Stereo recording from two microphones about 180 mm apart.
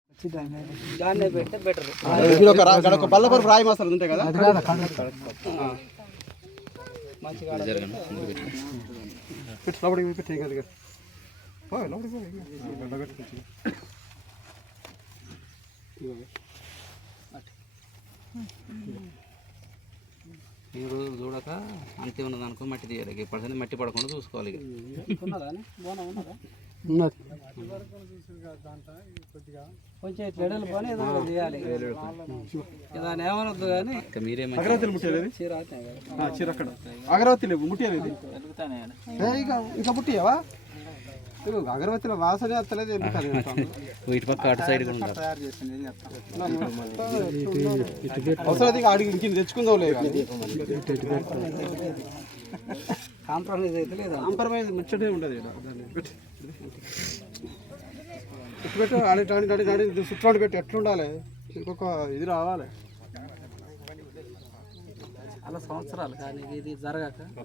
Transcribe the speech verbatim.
దాన్నే పెడితే బెటర్. ఒక బల్లపరుపు రాయి మసాలా ఉంటాయి కదా, మంచిగా పెట్టి లోపలికి పెట్టి కదా ఈ రోజు చూడక అంతే ఉన్నది అనుకో మట్టి తీయాలి. పడుతుంది మట్టి పడకుండా చూసుకోవాలి. కొంచెం ఎడలు పని ఏదో తీయాలి. దాన్ని ఏమనొద్దు కానీ అగరవత్తులు ముట్టేది చీరక్కడ అగరవత్తులు ముట్టేది ఇంకా ముట్టియవా అగరవత్తుల వాసనే వస్తలేదు. ఇటు పక్క అటు సైడ్ తయారు చేసింది అవసరం అడిగి ఇంక తెచ్చుకుందాం లేదు. కాంప్రమైజ్ అయితే లేదు. కాంప్రమైజ్ ముచ్చటే ఉండదు. ఇటు పెట్టు ఆడి ఆడి ఆడి ఆడి చుట్టాడు పెట్టి ఎట్లుండాలి, ఇంకొక ఇది రావాలి. అలా సంవత్సరాలు కానీ ఇది జరగక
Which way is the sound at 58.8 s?
75° left (ahead or behind).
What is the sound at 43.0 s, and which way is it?
Speech, 80° left.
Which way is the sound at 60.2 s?
70° left (ahead or behind).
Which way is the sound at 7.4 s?
35° left (ahead or behind).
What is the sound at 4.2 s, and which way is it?
Speech, 25° left (ahead or behind).